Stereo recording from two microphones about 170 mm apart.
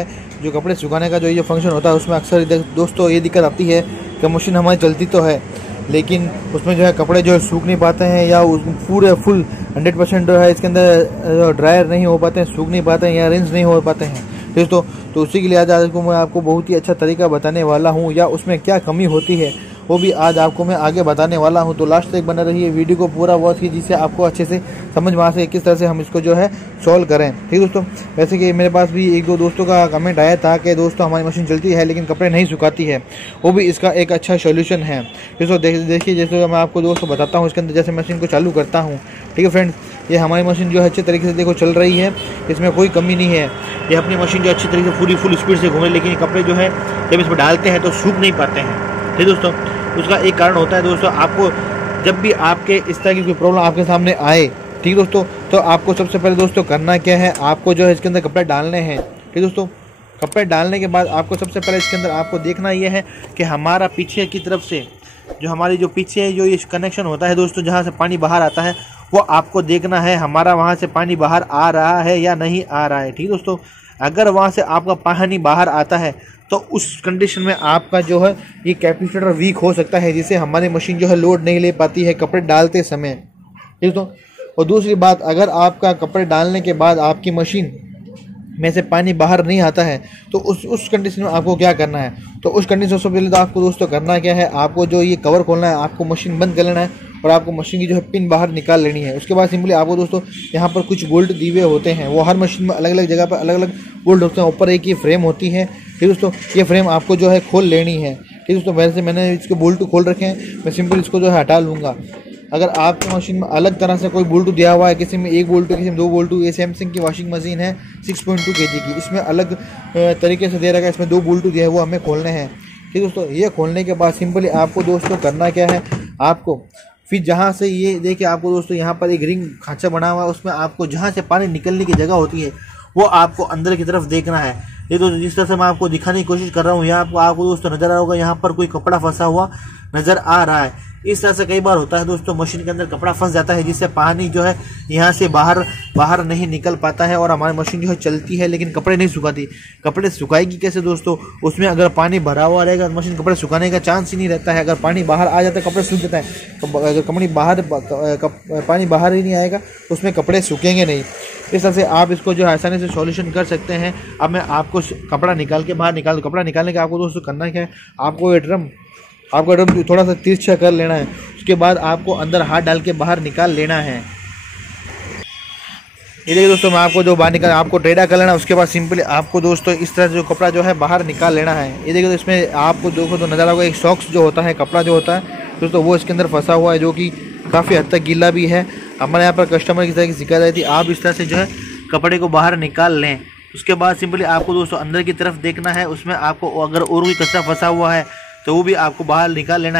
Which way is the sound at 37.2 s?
15° left (ahead or behind).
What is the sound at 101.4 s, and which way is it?
Speech, centre (ahead or behind).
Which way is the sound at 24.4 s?
10° left (ahead or behind).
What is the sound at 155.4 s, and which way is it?
Speech, 10° right (ahead or behind).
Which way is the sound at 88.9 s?
10° left (ahead or behind).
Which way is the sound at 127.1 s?
Centre (ahead or behind).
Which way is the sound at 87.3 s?
10° left (ahead or behind).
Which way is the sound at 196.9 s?
Centre (ahead or behind).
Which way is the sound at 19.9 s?
5° right (ahead or behind).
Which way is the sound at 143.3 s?
10° left (ahead or behind).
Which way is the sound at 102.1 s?
15° left (ahead or behind).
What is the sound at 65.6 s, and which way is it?
Speech, centre (ahead or behind).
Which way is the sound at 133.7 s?
10° left (ahead or behind).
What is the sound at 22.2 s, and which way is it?
Speech, 5° right (ahead or behind).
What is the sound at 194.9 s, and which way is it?
A man's voice, centre (ahead or behind).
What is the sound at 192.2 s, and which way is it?
Speech, 15° left (ahead or behind).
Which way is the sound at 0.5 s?
Centre (ahead or behind).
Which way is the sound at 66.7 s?
5° left (ahead or behind).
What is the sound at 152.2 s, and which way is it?
Speech, 25° right (ahead or behind).